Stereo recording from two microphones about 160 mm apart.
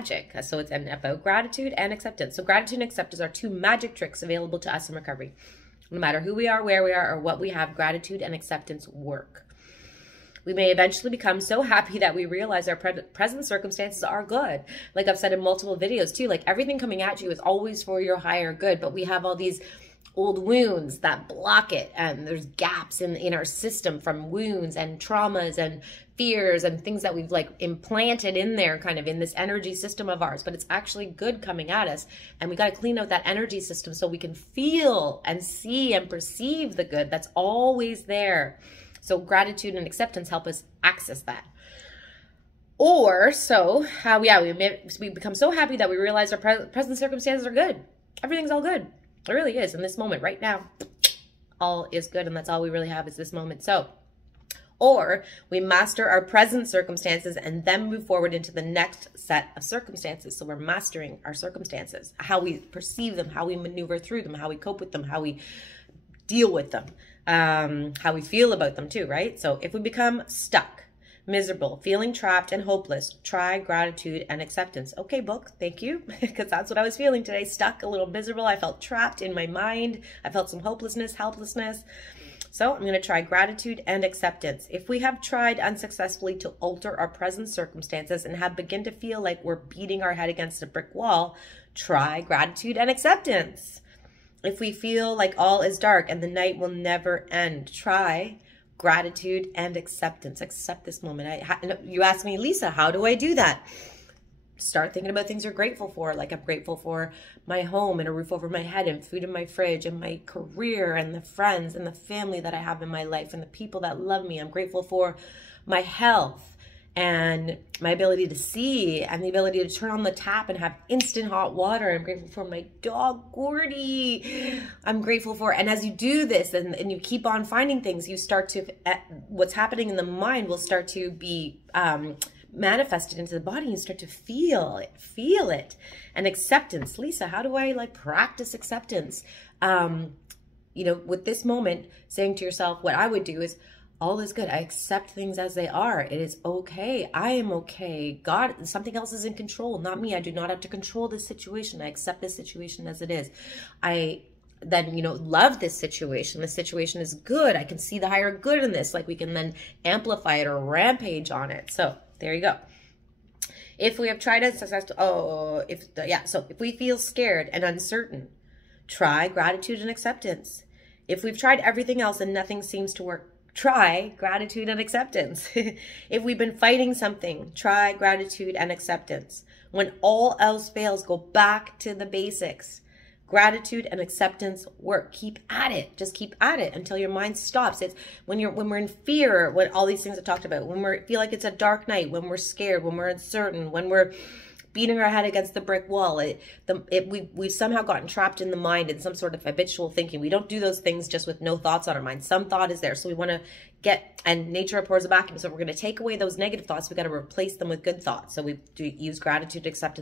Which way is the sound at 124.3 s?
10° right (ahead or behind).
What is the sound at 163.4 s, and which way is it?
A woman's voice, 10° right (ahead or behind).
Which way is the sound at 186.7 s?
10° right (ahead or behind).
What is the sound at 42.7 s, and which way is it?
A woman's voice, 10° right (ahead or behind).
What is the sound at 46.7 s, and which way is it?
A woman's voice, 10° right (ahead or behind).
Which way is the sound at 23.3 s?
10° right (ahead or behind).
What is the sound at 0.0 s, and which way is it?
Speech, 10° right (ahead or behind).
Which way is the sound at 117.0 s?
10° right (ahead or behind).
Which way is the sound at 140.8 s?
10° right (ahead or behind).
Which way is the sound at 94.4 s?
10° right (ahead or behind).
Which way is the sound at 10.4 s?
10° right (ahead or behind).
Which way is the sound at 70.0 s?
10° right (ahead or behind).